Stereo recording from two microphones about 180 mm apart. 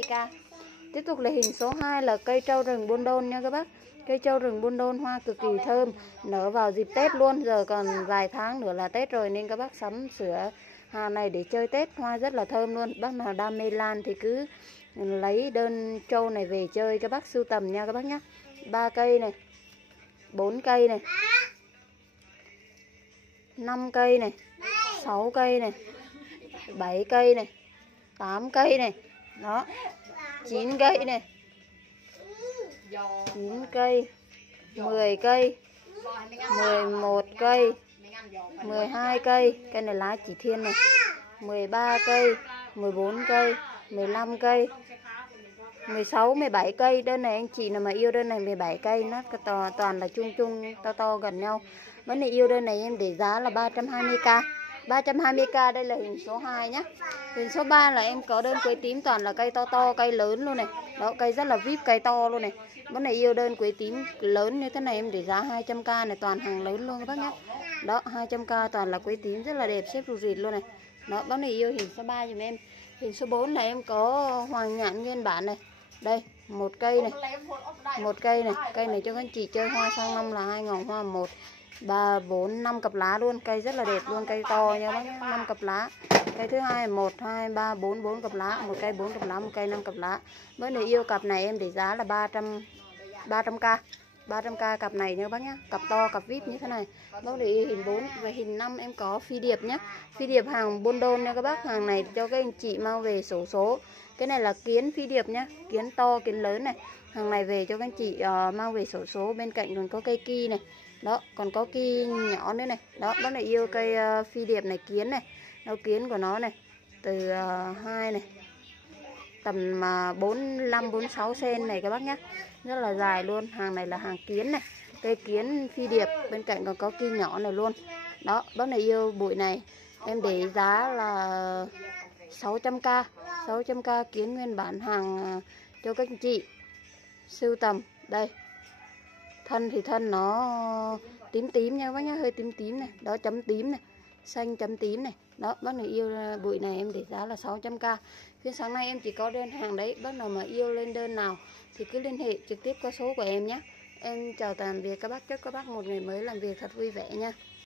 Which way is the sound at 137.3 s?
20° left (ahead or behind).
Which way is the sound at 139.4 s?
25° left (ahead or behind).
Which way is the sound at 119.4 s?
10° left (ahead or behind).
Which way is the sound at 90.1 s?
15° left (ahead or behind).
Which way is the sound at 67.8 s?
20° left (ahead or behind).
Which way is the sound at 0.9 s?
15° left (ahead or behind).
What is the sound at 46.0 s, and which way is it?
A woman's voice, 10° left (ahead or behind).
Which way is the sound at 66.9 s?
20° left (ahead or behind).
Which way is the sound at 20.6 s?
10° left (ahead or behind).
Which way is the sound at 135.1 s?
20° left (ahead or behind).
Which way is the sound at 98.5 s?
20° left (ahead or behind).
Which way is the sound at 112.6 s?
15° left (ahead or behind).